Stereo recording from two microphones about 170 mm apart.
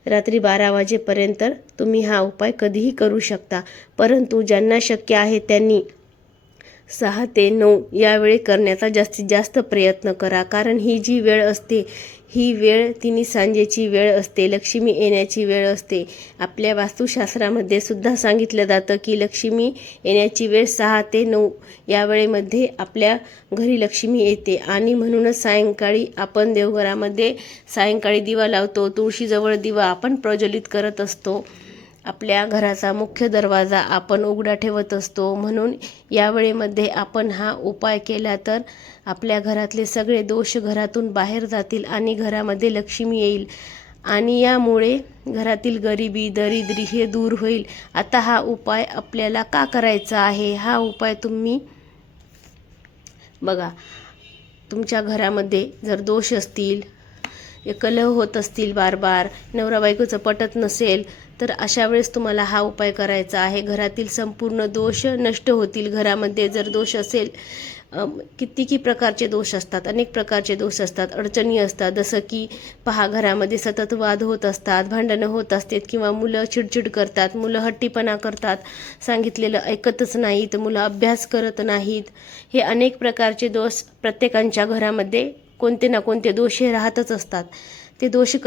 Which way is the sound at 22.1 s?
15° left (ahead or behind).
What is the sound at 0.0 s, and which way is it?
A woman's voice, 15° left (ahead or behind).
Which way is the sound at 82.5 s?
10° left (ahead or behind).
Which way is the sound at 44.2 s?
15° left (ahead or behind).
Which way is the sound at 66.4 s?
20° left (ahead or behind).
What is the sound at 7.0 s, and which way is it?
A woman's voice, 15° left (ahead or behind).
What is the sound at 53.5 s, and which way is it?
A woman's voice, 15° left (ahead or behind).